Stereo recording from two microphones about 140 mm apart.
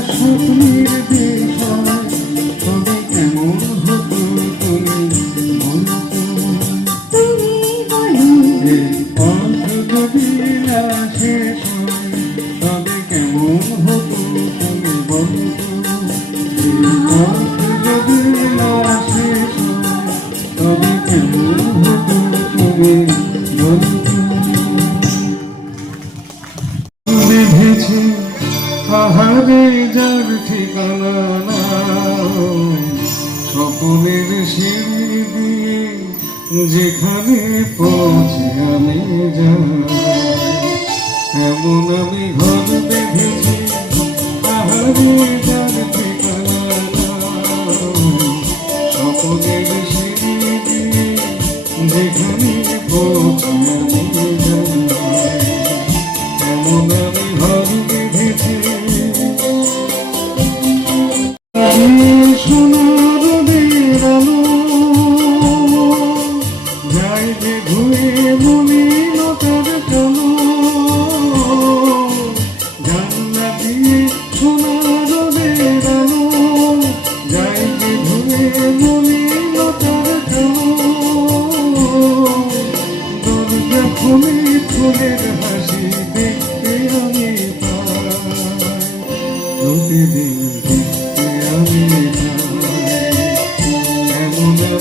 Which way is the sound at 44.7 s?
35° right (ahead or behind).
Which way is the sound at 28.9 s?
40° right (ahead or behind).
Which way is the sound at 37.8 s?
30° right (ahead or behind).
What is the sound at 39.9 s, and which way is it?
Music, 30° right (ahead or behind).